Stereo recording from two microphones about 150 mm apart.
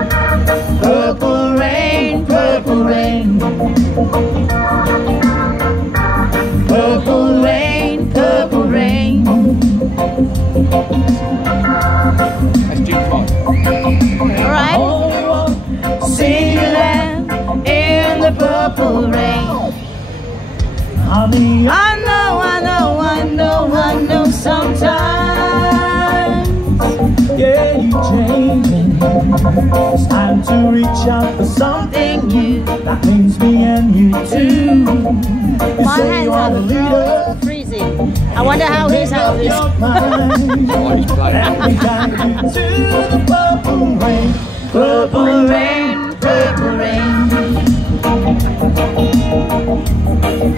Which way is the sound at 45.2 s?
Centre (ahead or behind).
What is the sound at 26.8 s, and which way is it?
Music, 25° left (ahead or behind).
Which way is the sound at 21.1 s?
25° left (ahead or behind).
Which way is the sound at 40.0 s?
Centre (ahead or behind).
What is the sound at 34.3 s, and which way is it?
Speech, 5° right (ahead or behind).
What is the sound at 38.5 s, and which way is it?
Speech, centre (ahead or behind).